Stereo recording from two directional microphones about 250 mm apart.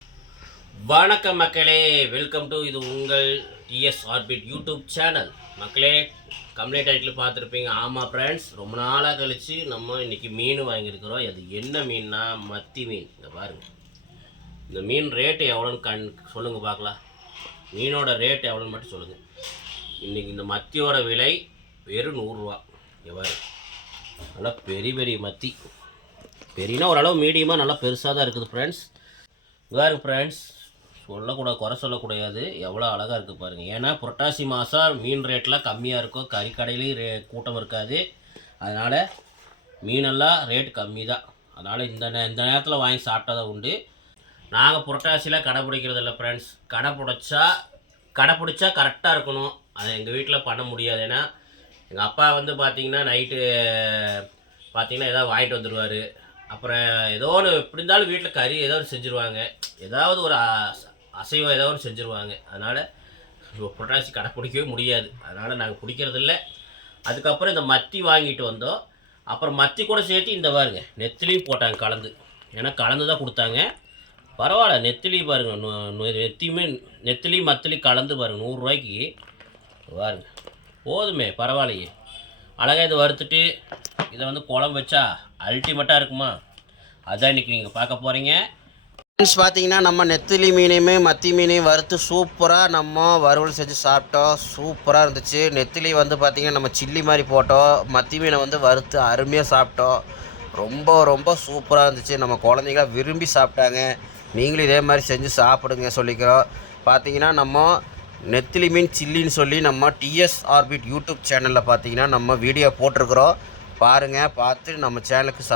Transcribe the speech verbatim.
வணக்கம் மக்களே, welcome to இது உங்கள் டிஎஸ் ஆர்பிட் யூடியூப் சேனல். மக்களே, கம்ப்ளீட் டைட்டில் பார்த்துருப்பீங்க. ஆமாம் ஃப்ரெண்ட்ஸ், ரொம்ப நாளாக கழித்து நம்ம இன்றைக்கி மீன் வாங்கியிருக்கிறோம். அது என்ன மீன்னா மத்தி மீன். இந்த பாருங்கள், இந்த மீன் ரேட்டு எவ்வளோன்னு கண் சொல்லுங்கள் பார்க்கலாம். மீனோட ரேட்டு எவ்வளோன்னு மட்டும் சொல்லுங்கள். இன்றைக்கி இந்த மத்தியோட விலை வெறும் நூறுரூவா. எவ்வாறு நல்லா பெரிய பெரிய மத்தி, பெரியனா ஓரளவு மீடியமாக நல்லா பெருசாக தான் இருக்குது ஃப்ரெண்ட்ஸ். பாருங்க ஃப்ரெண்ட்ஸ், சொல்லக்கூடாது, குறை சொல்லக்கூடாது, எவ்வளோ அழகாக இருக்குது பாருங்கள். ஏன்னா புரட்டாசி மாதம் மீன் ரேட்லாம் கம்மியாக இருக்கும், கறிக்கடையிலையும் ரே கூட்டம் இருக்காது. அதனால் மீனெல்லாம் ரேட் கம்மி தான். அதனால் இந்த நே இந்த நேரத்தில் வாங்கி சாப்பிட்டதை உண்டு. நாங்கள் புரட்டாசியில் கடை பிடிக்கிறது இல்லை ஃப்ரெண்ட்ஸ். கடை பிடிச்சா கடை பிடிச்சா கரெக்டாக இருக்கணும். அதை எங்கள் வீட்டில் பண்ண முடியாது. ஏன்னா எங்கள் அப்பா வந்து பார்த்திங்கன்னா நைட்டு பார்த்திங்கன்னா எதாவது வாங்கிட்டு வந்துடுவார். அப்புறம் ஏதோ ஒன்று எப்படி இருந்தாலும் வீட்டில் கறி ஏதோ ஒன்று செஞ்சுருவாங்க, ஏதாவது ஒரு அசைவம் ஏதோ ஒன்று செஞ்சுருவாங்க. அதனால் புரட்டாசி கடை பிடிக்கவே முடியாது. அதனால் நாங்கள் பிடிக்கிறதில்ல. அதுக்கப்புறம் இந்த மத்தி வாங்கிட்டு வந்தோம். அப்புறம் மத்தி கூட சேர்த்து இந்த பாருங்க நெத்திலியும் போட்டாங்க கலந்து. ஏன்னா கலந்து தான் கொடுத்தாங்க. பரவாயில்ல, நெத்திலி பாருங்கள், நெத்தியுமே நெத்திலி மத்திலி கலந்து பாருங்கள், நூறுரூவாய்க்கு பாருங்க, போதுமே, பரவாயில்லையே. அழகாக இதை வறுத்துட்டு இதை வந்து குழம்பு வச்சா அல்டிமேட்டாக இருக்குமா? அதான் இன்றைக்கி நீங்கள் பார்க்க போகிறீங்க ஃப்ரெண்ட்ஸ். பார்த்தீங்கன்னா நம்ம நெத்திலி மீனையுமே மத்தி மீனையும் வறுத்து சூப்பராக நம்ம வறுவல் செஞ்சு சாப்பிட்டோம். சூப்பராக இருந்துச்சு. நெத்திலி வந்து பார்த்திங்கன்னா நம்ம சில்லி மாதிரி போட்டோம், மத்தி மீனை வந்து வறுத்து அருமையாக சாப்பிட்டோம். ரொம்ப ரொம்ப சூப்பராக இருந்துச்சு. நம்ம குழந்தைங்க விரும்பி சாப்பிட்டாங்க. நீங்களும் இதே மாதிரி செஞ்சு சாப்பிடுங்க சொல்லிக்கிறோம். பார்த்தீங்கன்னா நம்ம நெத்திலி மீன் சில்லின்னு சொல்லி நம்ம டிஎஸ் ஆர்பிட் யூடியூப் சேனலில் பார்த்தீங்கன்னா நம்ம வீடியோ போட்டிருக்கிறோம். பாருங்கள், பார்த்து நம்ம சேனலுக்கு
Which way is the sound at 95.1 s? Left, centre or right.
Centre.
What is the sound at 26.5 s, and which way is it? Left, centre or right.
Speech, centre.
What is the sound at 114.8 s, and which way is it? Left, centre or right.
Speech, left.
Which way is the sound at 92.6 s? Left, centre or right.
Left.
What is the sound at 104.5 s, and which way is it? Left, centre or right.
Speech, left.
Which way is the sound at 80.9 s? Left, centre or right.
Centre.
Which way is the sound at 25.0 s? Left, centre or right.
Centre.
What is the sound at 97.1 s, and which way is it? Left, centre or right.
Speech, left.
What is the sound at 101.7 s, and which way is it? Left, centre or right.
Speech, left.